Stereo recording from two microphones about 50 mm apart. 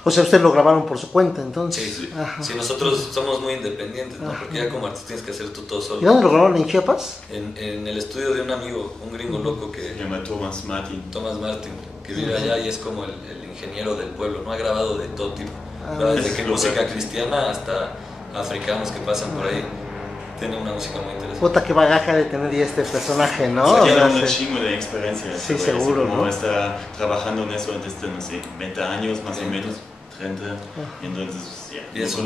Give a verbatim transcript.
O sea, ustedes lo grabaron por su cuenta, entonces. Sí, sí. Ajá. Sí, nosotros somos muy independientes, ¿no? Ajá. Porque ya como artista tienes que hacer tú todo solo. ¿Y dónde lo grabaron? ¿En Chiapas? En, en el estudio de un amigo, un gringo loco que... Se llama Thomas Martin. Thomas Martin, que vive allá y es como el, el ingeniero del pueblo, ¿no? Ha grabado de todo tipo. Ah, desde que música cristiana hasta africanos que pasan por ahí. Tiene una música muy interesante. Puta, qué bagaje de tener ya este personaje, ¿no? Sí, tiene un chingo de experiencia. Sí, seguro, ¿no? Como está trabajando en eso desde, no sé, veinte años más o menos, treinta. Entonces, ya. Yeah,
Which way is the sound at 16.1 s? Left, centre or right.
Centre.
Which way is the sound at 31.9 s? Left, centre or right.
Centre.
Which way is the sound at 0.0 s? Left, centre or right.
Centre.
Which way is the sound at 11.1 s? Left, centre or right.
Centre.